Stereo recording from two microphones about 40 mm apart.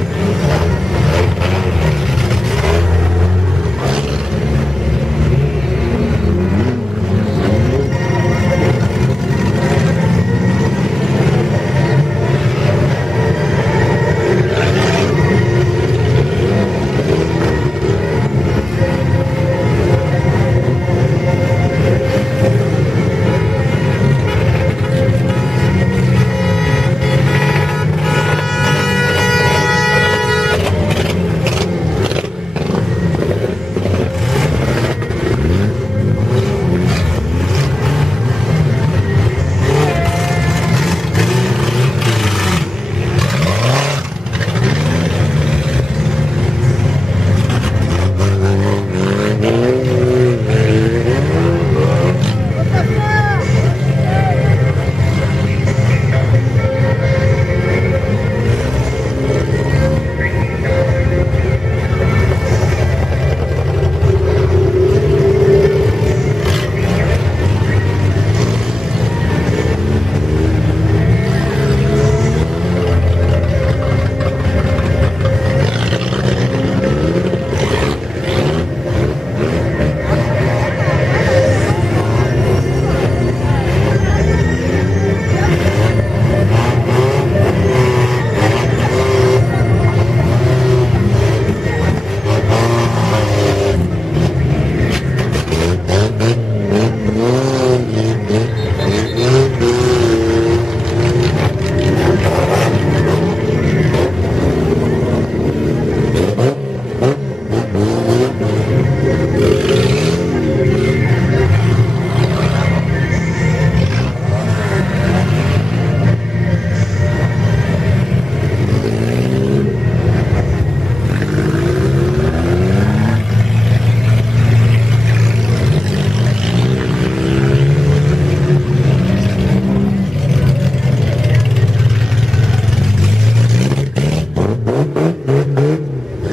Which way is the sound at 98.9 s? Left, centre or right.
Centre.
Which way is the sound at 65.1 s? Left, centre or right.
Centre.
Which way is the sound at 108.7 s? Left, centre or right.
Centre.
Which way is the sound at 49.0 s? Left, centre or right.
Centre.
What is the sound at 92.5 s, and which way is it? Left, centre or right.
Vehicle, centre.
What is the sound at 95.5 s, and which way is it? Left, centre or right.
Vehicle, centre.